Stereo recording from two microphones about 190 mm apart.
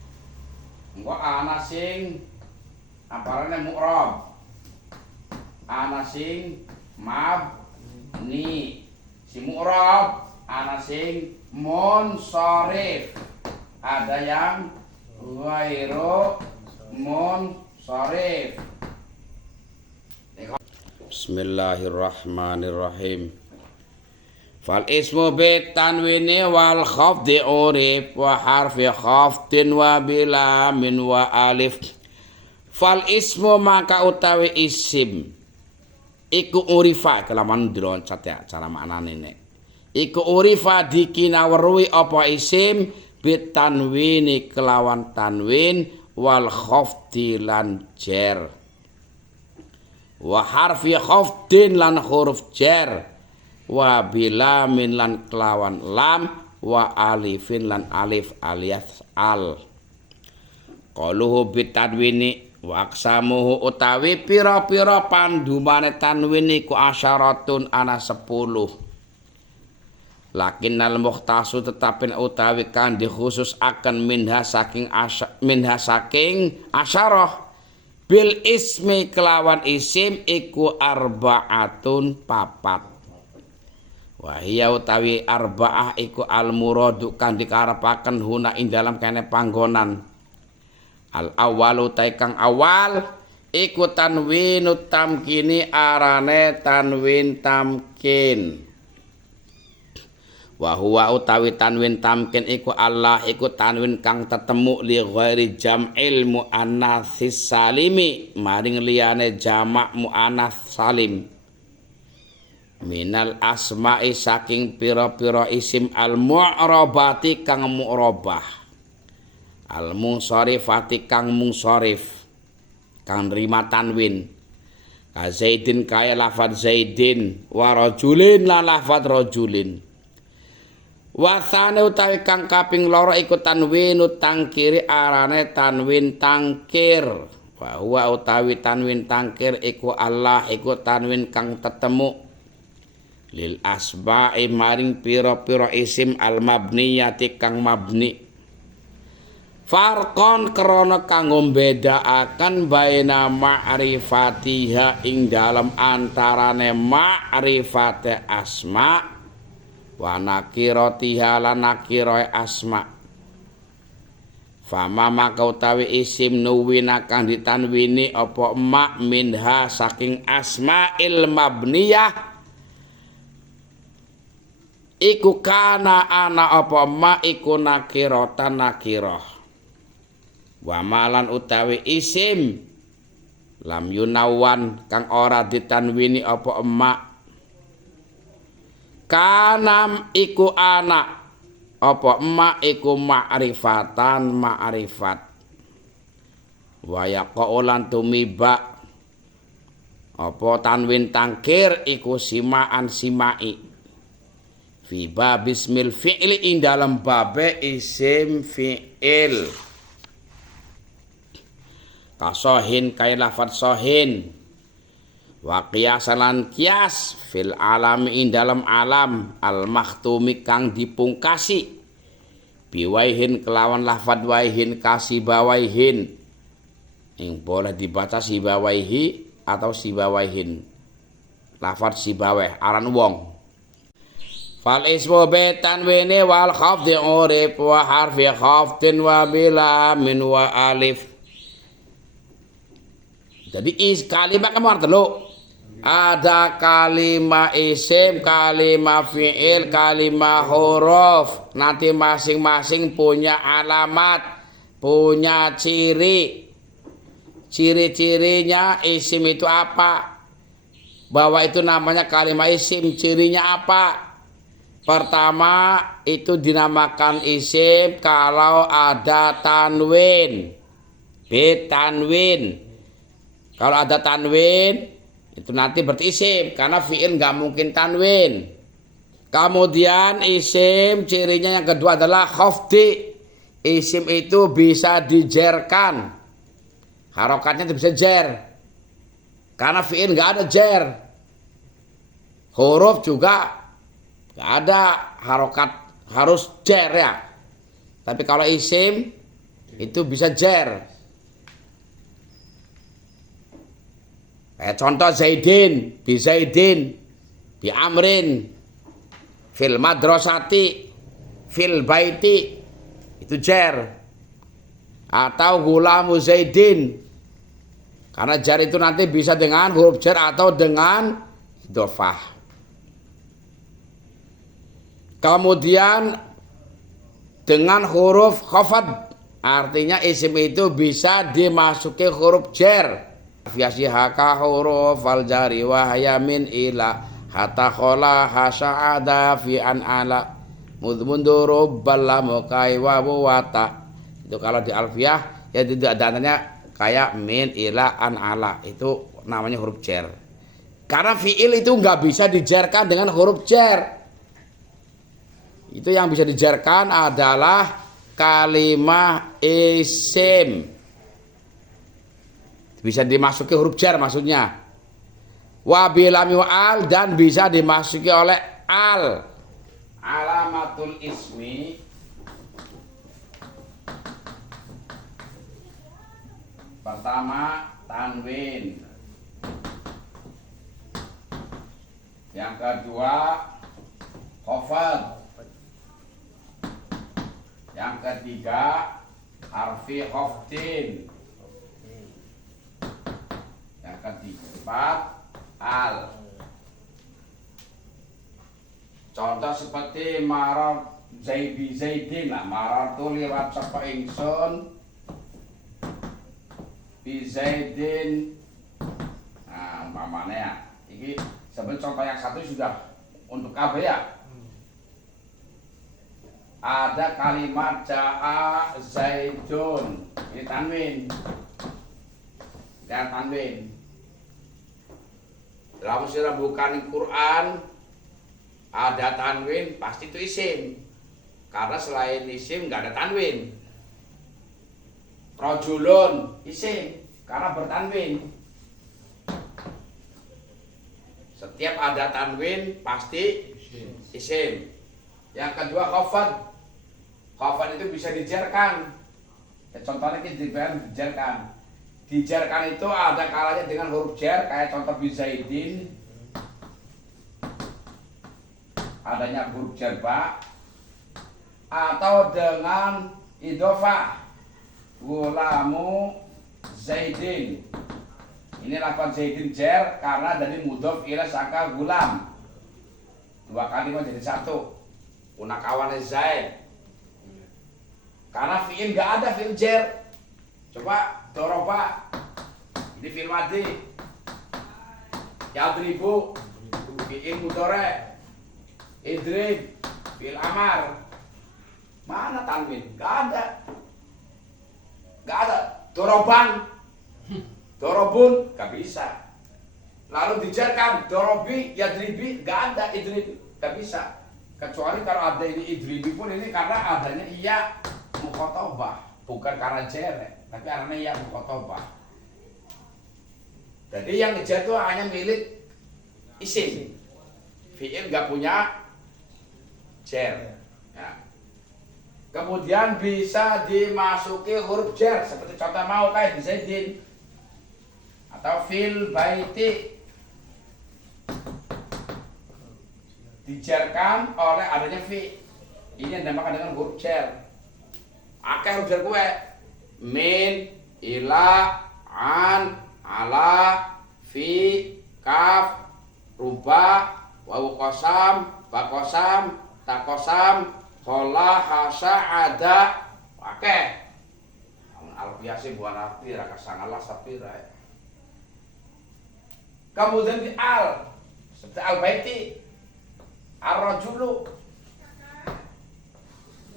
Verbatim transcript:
Engko ana sing aparane mu'rab. Ana sing mabni. Si mu'rab ana sing munsharif. Ada yang ghairu munsharif. Bismillahirrahmanirrahim. Fal ismu bit tanwini wal khafdi urib wa harfi khafdin wa bila min wa alif. Fal ismu maka utawi isim iku urifa kelawan droncat ya cara maknane nek. Iku urifa dikinaweruhi apa isim bit tanwini kelawan tanwin wal khafdi lan jar. Wa harfi khafdin lan huruf jar. Wa bila min lan kelawan lam wa alifin lan alif alias al. Qaluhu bitadwini wa aqsamuhu utawi pira-pira pandumane tanwin iku asyaratun ana sepuluh. Lakinnal mukhtasu tetapi utawi kang dikhusus akan minha saking asya, minha saking asyarah bil ismi kelawan isim iku arbaatun papat. Wahia utawi arba'ah iku al muradu kang dikarepaken huna ing dalam kene panggonan. Al awwalu ta kang awal iku tanwinut tamkini arane tanwin tamkin. Wa huwa utawi tanwin tamkin iku Allah iku tanwin kang tetemu li ghairi jam'il muannatsis salimi maring liyane jamak muannats salim. Minal asma'i saking pira-pira isim al mu'rabati kang mu'rabah al munsharifati kang munsharif kang nrima tanwin ka zaidin kaya lafadz zaidin wa rajulin la lafadz rajulin wa tsane utawi kang kaping loro iku tanwinut tangkiri arane tanwin tangkir wa huwa utawi tanwin tangkir iku Allah iku tanwin kang tetemu lil asba'i maring pira-pira isim al mabniyati kang mabni farqon krana kanggo mbedakaken baina ma'rifatiha ing dalam antarane ma'rifate asma wa nakiratiha lan nakirae asma. Fama maka utawi isim nuwina kang ditanwini apa ma minha saking asma'il mabniyah iku kana ana apa ma iku nakiratan nakirah wa malan utawi isim lam yunawan kang ora ditanwini apa ma kana iku ana apa ma iku ma'rifatan ma'rifat wa yaqaulan tumiba apa tanwin tangkir iku simaan simai fi bab bismil fi'li ing dalam babe isim fi'il kasohin kaya lafadz sohin wa qiyasan qiyas fil alami ing dalam alam al makhtumi kang dipungkasi biwaihin kelawan lafadz waihin kasibawaihin ing boleh dibaca sibawaihi atau sibawaihin lafadz sibaweh aran wong. Fal ismu bitanwini wal khafdi urib wa harfi khafdin wa bila min wa alif. Jadi is kalimat kamu harus dulu. Ada kalimat isim, kalimat fi'il, kalimat huruf. Nanti masing-masing punya alamat, punya ciri. Ciri-cirinya isim itu apa? Bahwa itu namanya kalimat isim, cirinya apa? Pertama itu dinamakan isim kalau ada tanwin, bitanwin. Kalau ada tanwin itu nanti berarti isim karena fi'il nggak mungkin tanwin. Kemudian isim cirinya yang kedua adalah khafdi. Isim itu bisa dijerkan, harokatnya itu bisa jer karena fi'il nggak ada jer. Huruf juga nggak ada harokat, harus jer ya. Tapi kalau isim itu bisa jer. Kayak contoh Zaidin, bi Zaidin, bi Amrin, fil madrasati, fil baiti, itu jer. Atau gulamu Zaidin, karena jar itu nanti bisa dengan huruf jar atau dengan dhofah. Kemudian dengan huruf khafad, artinya isim itu bisa dimasuki huruf jar. Fiasihaka huruf al jari wahya min ila hatta khola hasya'ada fi an ala mudmunduru ballamu kaiwa wata. Itu kalau di alfiyah ya tidak adanya kayak min ila an ala, itu namanya huruf jar. Karena fiil itu nggak bisa dijarkan dengan huruf jar. Itu yang bisa dijarkan adalah kalimah isim. Bisa dimasuki huruf jar maksudnya. Wa bilami wa al, dan bisa dimasuki oleh al. Alamatul ismi pertama tanwin. Yang kedua khafad. Yang ketiga harfi khafdin. Yang keempat al. Contoh seperti marar Zaidi Zaidin, nah, marar tu lewat sapa ingsun bi Zaidin. Nah, umpamanya ya. Ini sebenarnya contoh yang satu sudah untuk apa ya? Ada kalimat ja'a Zaidun, ini tanwin. Dan tanwin. Dalam sirah bukan Quran ada tanwin, pasti itu isim. Karena selain isim nggak ada tanwin. Rojulun isim karena bertanwin. Setiap ada tanwin pasti isim. Yang kedua khafad. Khafad itu bisa dijarkan. Ya, contohnya kita dijarkan. Dijarkan itu ada kalanya dengan huruf jar, kayak contoh bi Zaidin. Adanya huruf jar ba, atau dengan idhofah. Gulamu Zaidin. Ini lafaz Zaidin jar karena dari mudhof ila saka gulam. Dua kalimat jadi satu. Punakawan Zaid. Karena fi'il enggak ada fi'il jar. Coba doroba. Ini fi'il madhi. Yadribu fi'il mudhari'. Idrib fi'il amar. Mana tanwin? Enggak ada. Enggak ada. Doroban. Dorobun enggak bisa. Lalu dijarkan dorobi, yadribi, enggak ada idrib, enggak bisa. Kecuali kalau ada ini idribi pun ini karena adanya iya mukhatabah, bukan karena jar, tapi karena iya mukhatabah. Jadi yang ngejar itu hanya milik isim. Fi'il enggak punya jar. Ya. Kemudian bisa dimasuki huruf jar seperti contoh mau kayak di Zaidin atau fil baiti. Dijarkan oleh adanya fi. Ini yang dinamakan dengan huruf jar. Akeh huruf jar gue. Min, ila, an, ala, fi, kaf, ruba, wawu qasam, ba qasam, ta qasam, khola, hasa, ada. Akeh. Al-biasi buan arti raka sangalah sapira. Kemudian di al seperti al-baiti, ar-rajulu,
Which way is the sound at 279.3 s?
25° left (ahead or behind).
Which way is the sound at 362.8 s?
20° left (ahead or behind).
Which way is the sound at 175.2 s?
25° left (ahead or behind).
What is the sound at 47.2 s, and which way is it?
A man's voice, 30° left (ahead or behind).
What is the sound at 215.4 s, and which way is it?
A man's voice, 25° left (ahead or behind).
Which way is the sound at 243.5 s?
25° left (ahead or behind).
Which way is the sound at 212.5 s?
30° left (ahead or behind).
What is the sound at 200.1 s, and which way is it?
A man's voice, 25° left (ahead or behind).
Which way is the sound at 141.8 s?
25° left (ahead or behind).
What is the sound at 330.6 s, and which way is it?
Speech, 25° left (ahead or behind).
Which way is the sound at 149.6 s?
30° left (ahead or behind).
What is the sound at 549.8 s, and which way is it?
Speech, 20° left (ahead or behind).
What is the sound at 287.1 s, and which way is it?
A man's voice, 20° left (ahead or behind).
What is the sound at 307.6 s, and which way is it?
A man's voice, 30° left (ahead or behind).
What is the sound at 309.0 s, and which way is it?
A man's voice, 15° left (ahead or behind).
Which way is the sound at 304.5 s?
15° left (ahead or behind).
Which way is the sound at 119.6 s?
25° left (ahead or behind).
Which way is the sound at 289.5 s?
15° left (ahead or behind).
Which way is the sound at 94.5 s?
25° left (ahead or behind).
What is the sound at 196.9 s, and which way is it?
A man's voice, 25° left (ahead or behind).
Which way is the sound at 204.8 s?
25° left (ahead or behind).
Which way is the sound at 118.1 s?
25° left (ahead or behind).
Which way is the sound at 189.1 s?
25° left (ahead or behind).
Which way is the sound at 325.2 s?
25° left (ahead or behind).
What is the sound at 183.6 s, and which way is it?
Speech, 30° left (ahead or behind).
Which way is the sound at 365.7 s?
20° left (ahead or behind).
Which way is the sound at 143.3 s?
30° left (ahead or behind).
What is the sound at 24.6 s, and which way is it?
A man's voice, 35° left (ahead or behind).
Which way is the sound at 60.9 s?
35° left (ahead or behind).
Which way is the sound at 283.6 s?
15° left (ahead or behind).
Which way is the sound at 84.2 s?
30° left (ahead or behind).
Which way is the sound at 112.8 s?
25° left (ahead or behind).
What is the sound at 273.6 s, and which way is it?
A man's voice, 25° left (ahead or behind).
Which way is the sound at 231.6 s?
20° left (ahead or behind).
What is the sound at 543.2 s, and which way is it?
Speech, 20° left (ahead or behind).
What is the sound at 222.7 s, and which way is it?
A man's voice, 30° left (ahead or behind).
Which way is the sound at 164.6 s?
30° left (ahead or behind).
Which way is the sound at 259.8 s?
25° left (ahead or behind).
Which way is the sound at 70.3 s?
25° left (ahead or behind).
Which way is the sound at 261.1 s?
25° left (ahead or behind).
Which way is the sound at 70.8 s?
30° left (ahead or behind).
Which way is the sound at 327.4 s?
20° left (ahead or behind).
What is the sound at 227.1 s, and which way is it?
A man's voice, 25° left (ahead or behind).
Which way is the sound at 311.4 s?
15° left (ahead or behind).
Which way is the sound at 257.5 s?
25° left (ahead or behind).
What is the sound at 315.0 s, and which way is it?
A man's voice, 25° left (ahead or behind).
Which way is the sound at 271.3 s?
30° left (ahead or behind).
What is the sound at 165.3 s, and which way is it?
Speech, 30° left (ahead or behind).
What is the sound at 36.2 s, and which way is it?
A man's voice, 30° left (ahead or behind).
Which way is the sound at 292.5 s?
20° left (ahead or behind).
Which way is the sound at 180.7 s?
35° left (ahead or behind).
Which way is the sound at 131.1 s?
35° left (ahead or behind).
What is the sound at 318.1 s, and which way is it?
A man's voice, 20° left (ahead or behind).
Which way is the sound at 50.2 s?
30° left (ahead or behind).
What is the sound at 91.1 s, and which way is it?
Speech, 30° left (ahead or behind).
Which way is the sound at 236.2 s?
25° left (ahead or behind).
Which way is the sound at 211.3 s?
30° left (ahead or behind).